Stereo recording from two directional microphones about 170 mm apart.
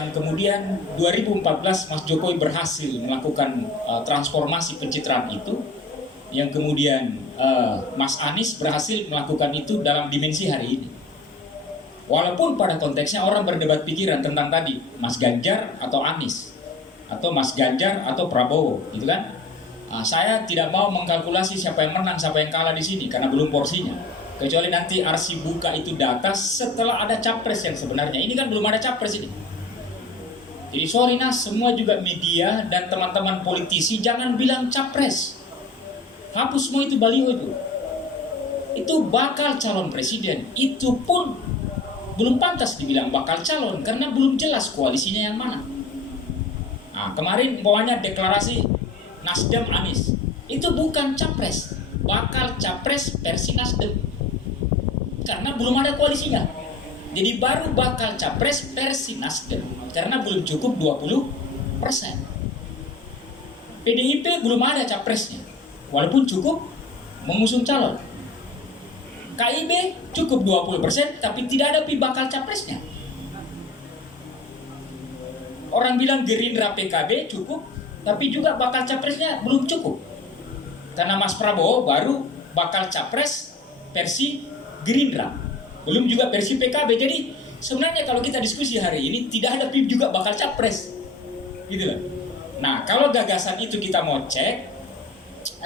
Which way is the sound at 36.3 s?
45° left (ahead or behind).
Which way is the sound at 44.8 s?
25° left (ahead or behind).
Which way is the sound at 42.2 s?
45° left (ahead or behind).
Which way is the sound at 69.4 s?
45° left (ahead or behind).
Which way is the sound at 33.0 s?
45° left (ahead or behind).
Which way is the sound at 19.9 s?
45° left (ahead or behind).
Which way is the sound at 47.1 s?
40° left (ahead or behind).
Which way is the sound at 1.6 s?
45° left (ahead or behind).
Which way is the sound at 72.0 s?
45° left (ahead or behind).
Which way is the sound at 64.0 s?
40° left (ahead or behind).